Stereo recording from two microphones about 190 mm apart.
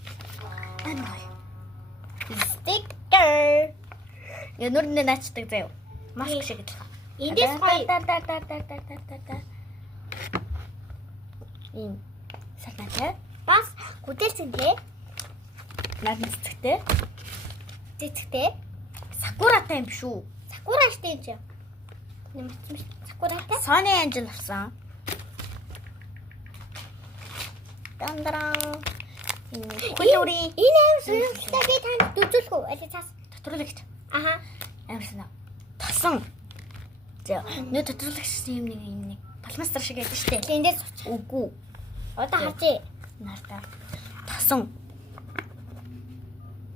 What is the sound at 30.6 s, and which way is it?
A child's voice, 35° right (ahead or behind).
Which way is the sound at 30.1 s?
10° left (ahead or behind).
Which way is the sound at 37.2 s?
Centre (ahead or behind).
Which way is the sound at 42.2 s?
25° right (ahead or behind).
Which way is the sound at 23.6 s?
10° left (ahead or behind).